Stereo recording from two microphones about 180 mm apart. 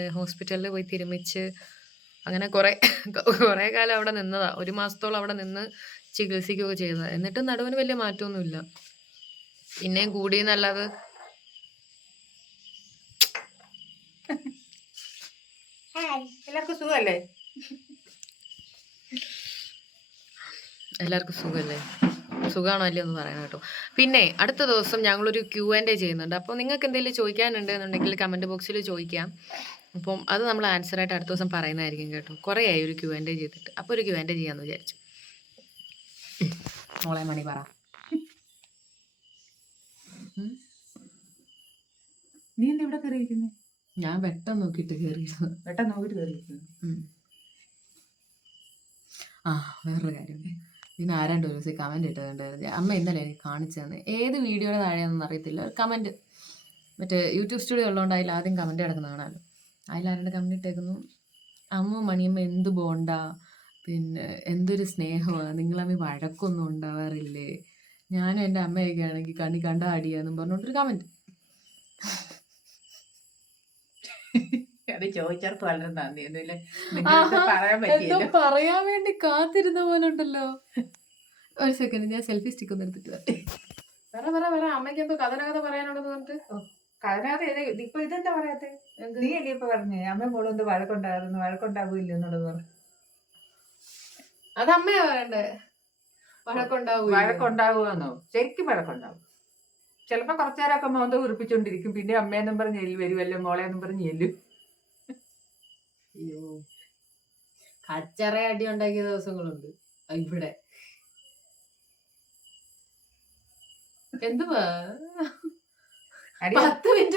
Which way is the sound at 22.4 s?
20° right (ahead or behind).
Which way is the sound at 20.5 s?
15° right (ahead or behind).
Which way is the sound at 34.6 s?
20° right (ahead or behind).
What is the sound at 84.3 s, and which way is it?
A woman's voice, 5° right (ahead or behind).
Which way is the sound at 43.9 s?
30° right (ahead or behind).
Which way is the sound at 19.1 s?
35° right (ahead or behind).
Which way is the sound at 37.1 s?
25° right (ahead or behind).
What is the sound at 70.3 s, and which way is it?
A woman's voice, 25° right (ahead or behind).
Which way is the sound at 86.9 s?
Centre (ahead or behind).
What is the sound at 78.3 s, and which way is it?
A woman's voice, 20° right (ahead or behind).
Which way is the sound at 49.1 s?
25° right (ahead or behind).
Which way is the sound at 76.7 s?
25° right (ahead or behind).